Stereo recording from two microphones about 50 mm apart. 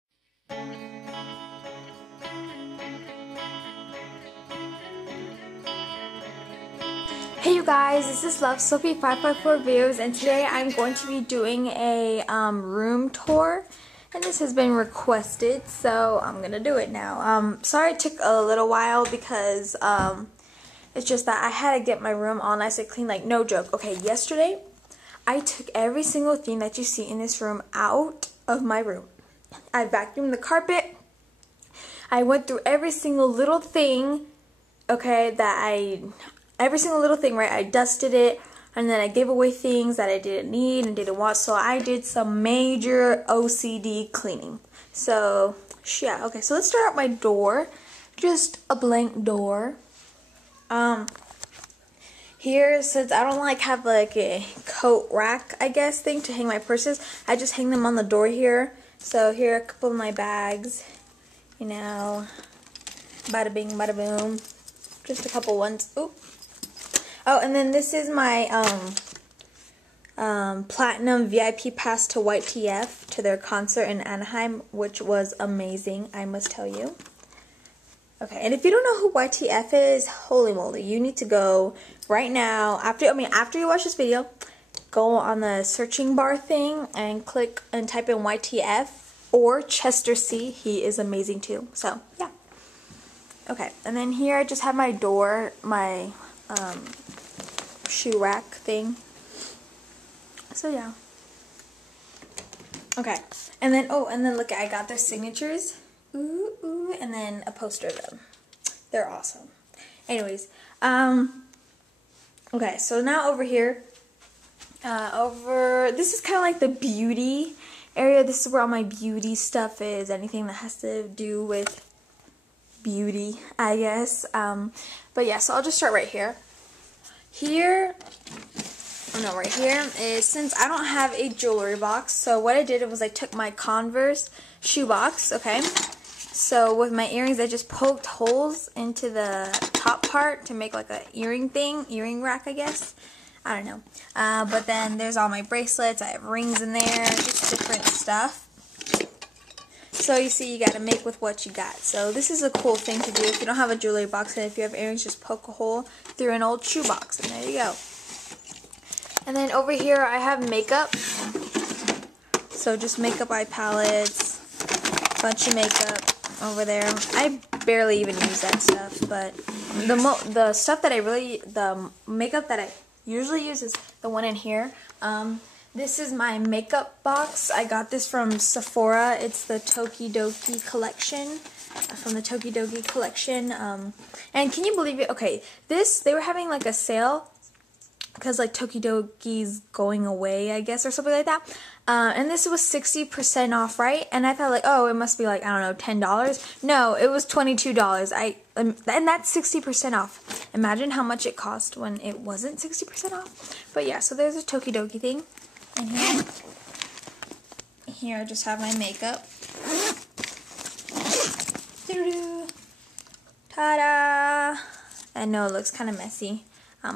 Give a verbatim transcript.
Hey you guys, this is Love Sophie five five four Videos, and today I'm going to be doing a um, room tour, and this has been requested, so I'm gonna do it now. Um, sorry it took a little while because um, it's just that I had to get my room all nice and clean, like no joke. Okay, yesterday I took every single thing that you see in this room out of my room. I vacuumed the carpet. I went through every single little thing, okay, that I... Every single little thing, right? I dusted it, and then I gave away things that I didn't need and didn't want. So I did some major O C D cleaning. So, yeah. Okay, so let's start out my door. Just a blank door. Um, here, since I don't like have like a coat rack, I guess, thing to hang my purses, I just hang them on the door here. So here are a couple of my bags. You know, bada bing, bada boom. Just a couple ones. Oop. Oh, and then this is my um, um, Platinum V I P pass to Y T F, to their concert in Anaheim, which was amazing, I must tell you. Okay, and if you don't know who Y T F is, holy moly, you need to go right now. After I mean, after you watch this video, go on the searching bar thing and click and type in Y T F or Chester C. He is amazing too. So yeah. Okay, and then here I just have my door, my um, shoe rack thing. So yeah. Okay, and then oh, and then look, I got their signatures. Ooh, ooh, and then a poster of them. They're awesome. Anyways, um, okay, so now over here, uh, over this is kind of like the beauty area. This is where all my beauty stuff is. Anything that has to do with beauty, I guess. Um, but yeah, so I'll just start right here. Here, oh no, right here is, since I don't have a jewelry box, so what I did was I took my Converse shoe box, okay? So with my earrings, I just poked holes into the top part to make like a earring thing, earring rack, I guess. I don't know. Uh, but then there's all my bracelets. I have rings in there, just different stuff. So you see, you got to make with what you got. So this is a cool thing to do if you don't have a jewelry box, and if you have earrings, just poke a hole through an old shoe box, and there you go. And then over here I have makeup. So just makeup eye palettes, bunch of makeup over there. I barely even use that stuff, but the mo the stuff that I really, the makeup that I usually use is the one in here. Um, This is my makeup box. I got this from Sephora. It's the Tokidoki collection. From the Tokidoki collection. Um, and can you believe it? Okay, this, they were having like a sale because like Tokidoki's going away, I guess, or something like that. Uh, and this was sixty percent off, right? And I thought like, oh, it must be like, I don't know, ten dollars. No, it was twenty-two dollars. I um, and that's sixty percent off. Imagine how much it cost when it wasn't sixty percent off. But yeah, so there's a Tokidoki thing. And here, here I just have my makeup. Ta-da! I know it looks kind of messy. Um,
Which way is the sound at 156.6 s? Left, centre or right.
Centre.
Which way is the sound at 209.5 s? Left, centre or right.
Left.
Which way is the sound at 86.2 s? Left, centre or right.
Right.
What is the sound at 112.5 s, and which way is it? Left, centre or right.
Speech, centre.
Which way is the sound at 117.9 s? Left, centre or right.
Centre.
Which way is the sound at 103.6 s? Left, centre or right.
Centre.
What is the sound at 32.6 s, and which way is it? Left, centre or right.
A woman's voice, centre.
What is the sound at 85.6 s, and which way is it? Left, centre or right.
Speech, centre.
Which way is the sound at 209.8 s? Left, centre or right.
Centre.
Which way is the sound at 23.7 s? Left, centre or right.
Centre.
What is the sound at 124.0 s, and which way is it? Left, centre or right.
A woman's voice, right.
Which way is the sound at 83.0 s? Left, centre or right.
Centre.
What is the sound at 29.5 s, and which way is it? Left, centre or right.
A woman's voice, centre.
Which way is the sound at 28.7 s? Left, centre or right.
Centre.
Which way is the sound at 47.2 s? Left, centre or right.
Centre.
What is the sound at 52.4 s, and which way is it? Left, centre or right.
A woman's voice, centre.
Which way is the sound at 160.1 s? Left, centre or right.
Centre.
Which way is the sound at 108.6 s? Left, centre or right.
Centre.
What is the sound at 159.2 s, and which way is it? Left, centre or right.
Speech, centre.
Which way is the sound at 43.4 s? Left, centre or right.
Centre.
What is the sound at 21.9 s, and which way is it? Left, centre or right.
Speech, centre.